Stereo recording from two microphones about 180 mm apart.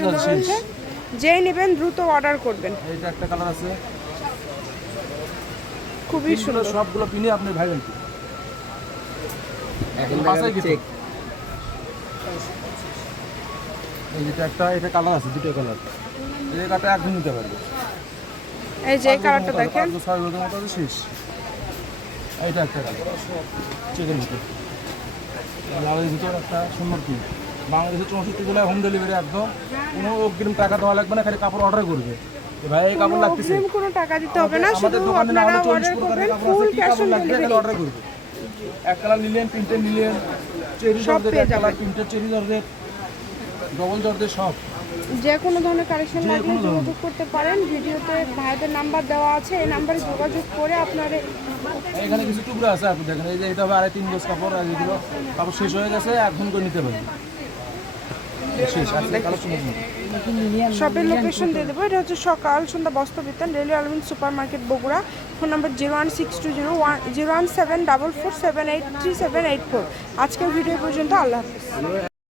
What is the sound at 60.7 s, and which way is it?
Speech, centre (ahead or behind).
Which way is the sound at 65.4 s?
Centre (ahead or behind).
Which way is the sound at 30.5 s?
25° right (ahead or behind).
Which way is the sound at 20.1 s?
20° right (ahead or behind).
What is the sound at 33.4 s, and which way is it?
Speech, 10° right (ahead or behind).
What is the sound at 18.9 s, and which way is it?
Speech, centre (ahead or behind).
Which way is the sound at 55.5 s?
30° right (ahead or behind).